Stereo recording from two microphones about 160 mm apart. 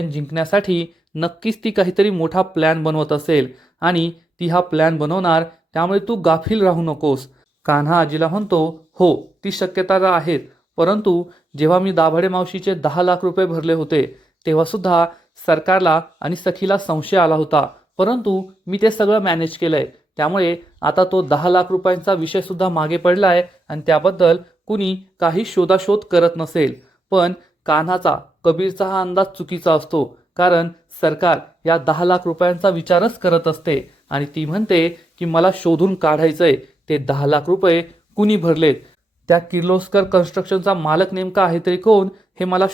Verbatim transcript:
जिंकण्यासाठी नक्कीच ती काहीतरी मोठा प्लॅन बनवत असेल आणि ती हा प्लॅन बनवणार, त्यामुळे तू गाफील राहू नकोस. कान्हा आजीला म्हणतो, हो ती शक्यता आहेत, परंतु जेव्हा मी दाभाडे मावशीचे दहा लाख रुपये भरले होते तेव्हा सुद्धा सरकारला आणि सखीला संशय आला होता, परंतु मी ते सगळं मॅनेज केलंय. त्यामुळे आता तो दहा लाख रुपयांचा विषय सुद्धा मागे पडलाय आणि त्याबद्दल कुणी काही शोधाशोध करत नसेल. पण कान्हाचा, कबीरचा हा अंदाज चुकीचा असतो, कारण सरकार या दहा लाख रुपयांचा विचारच करत असते आणि ती म्हणते की मला शोधून काढायचंय ते दहा लाख रुपये कुणी भरलेत, त्या किर्लोस्कर कन्स्ट्रक्शनचा मालक नेमका आहे तरी कोण हे मला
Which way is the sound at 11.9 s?
25° left (ahead or behind).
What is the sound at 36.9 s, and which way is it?
Speech, 35° left (ahead or behind).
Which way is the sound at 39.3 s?
15° right (ahead or behind).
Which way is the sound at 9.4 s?
25° left (ahead or behind).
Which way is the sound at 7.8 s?
15° left (ahead or behind).